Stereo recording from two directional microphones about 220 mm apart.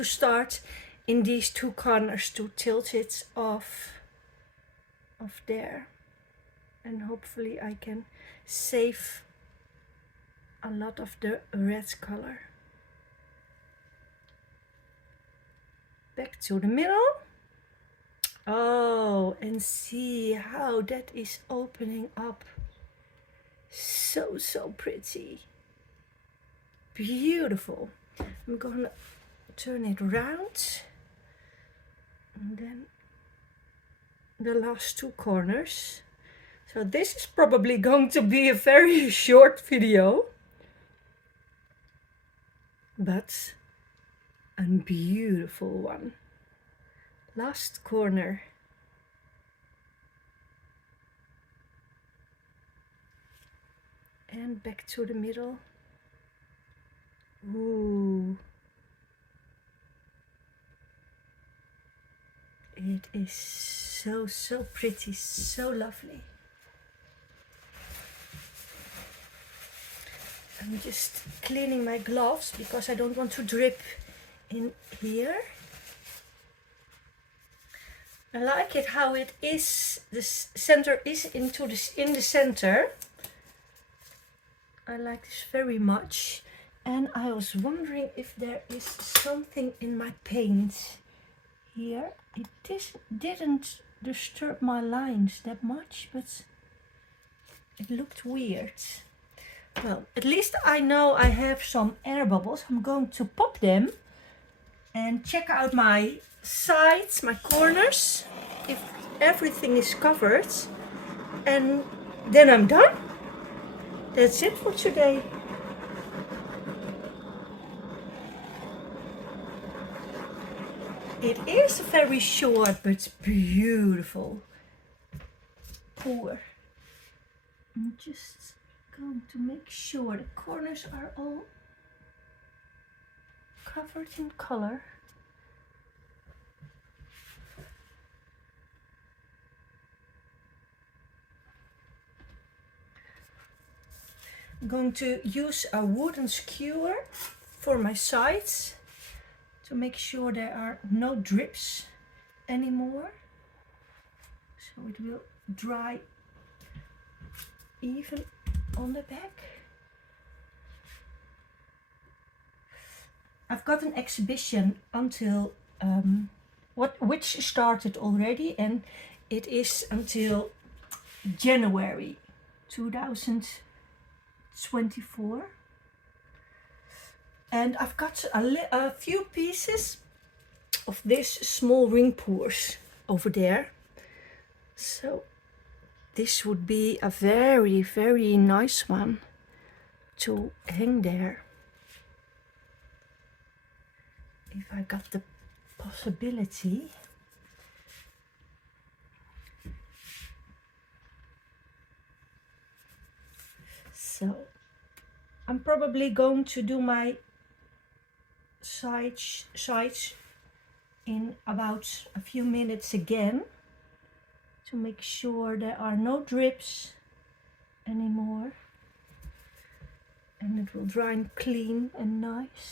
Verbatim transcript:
to start in these two corners to tilt it off of there, and hopefully I can save a lot of the red color. Back to the middle. Oh, and see how that is opening up. So, so pretty. Beautiful. I'm gonna turn it around. And then the last two corners. So this is probably going to be a very short video. But a beautiful one. Last corner. And back to the middle. Ooh. It is so, so pretty, so lovely. I'm just cleaning my gloves because I don't want to drip in here. I like it how it is, the center is into this in the center. I like this very much. And I was wondering if there is something in my paint here. It dis didn't disturb my lines that much, but it looked weird. Well, at least I know I have some air bubbles. I'm going to pop them and check out my sides, my corners, if everything is covered, and then I'm done. That's it for today. It is very short but beautiful pour. I'm just going to make sure the corners are all covered in color. I'm going to use a wooden skewer for my sides to make sure there are no drips anymore, so it will dry even on the back. I've got an exhibition until um, what which started already, and it is until January two thousand twenty-four. And I've got a, li a few pieces of this small ring pours over there. So this would be a very, very nice one to hang there. If I got the possibility. So I'm probably going to do my sides sides in about a few minutes again to make sure there are no drips anymore, and it will dry clean and nice.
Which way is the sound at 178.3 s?
25° left (ahead or behind).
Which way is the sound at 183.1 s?
50° left (ahead or behind).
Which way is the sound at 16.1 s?
50° left (ahead or behind).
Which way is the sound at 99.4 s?
30° left (ahead or behind).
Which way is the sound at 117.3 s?
20° left (ahead or behind).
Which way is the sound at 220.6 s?
50° left (ahead or behind).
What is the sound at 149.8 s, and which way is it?
Speech, 50° left (ahead or behind).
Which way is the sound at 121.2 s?
35° left (ahead or behind).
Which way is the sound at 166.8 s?
20° left (ahead or behind).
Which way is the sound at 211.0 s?
30° left (ahead or behind).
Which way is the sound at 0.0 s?
50° left (ahead or behind).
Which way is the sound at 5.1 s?
50° left (ahead or behind).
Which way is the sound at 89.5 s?
55° left (ahead or behind).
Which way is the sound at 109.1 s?
45° left (ahead or behind).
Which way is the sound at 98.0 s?
35° left (ahead or behind).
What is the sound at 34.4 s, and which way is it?
Speech, 50° left (ahead or behind).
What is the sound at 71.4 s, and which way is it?
Speech, 55° left (ahead or behind).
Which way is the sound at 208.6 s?
30° left (ahead or behind).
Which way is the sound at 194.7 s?
55° left (ahead or behind).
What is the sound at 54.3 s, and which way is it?
Speech, 50° left (ahead or behind).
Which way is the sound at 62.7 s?
50° left (ahead or behind).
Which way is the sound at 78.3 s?
55° left (ahead or behind).